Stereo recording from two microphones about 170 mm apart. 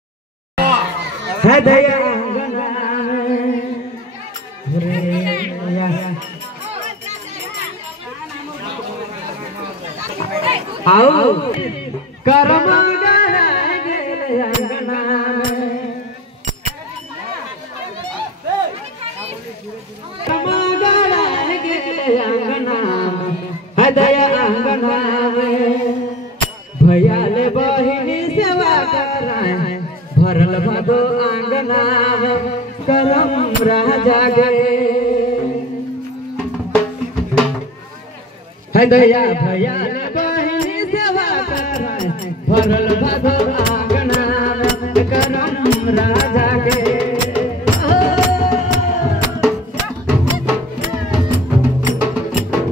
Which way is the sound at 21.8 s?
40° left (ahead or behind).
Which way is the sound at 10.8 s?
35° left (ahead or behind).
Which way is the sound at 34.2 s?
60° left (ahead or behind).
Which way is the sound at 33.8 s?
30° left (ahead or behind).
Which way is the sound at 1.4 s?
40° left (ahead or behind).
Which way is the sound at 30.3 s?
40° left (ahead or behind).